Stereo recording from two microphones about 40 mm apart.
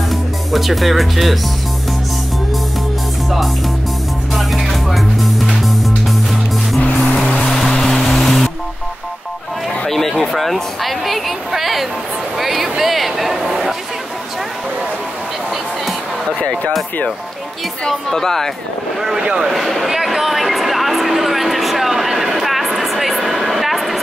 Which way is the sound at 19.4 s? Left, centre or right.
Centre.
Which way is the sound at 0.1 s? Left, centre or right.
Centre.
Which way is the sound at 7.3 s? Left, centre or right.
Centre.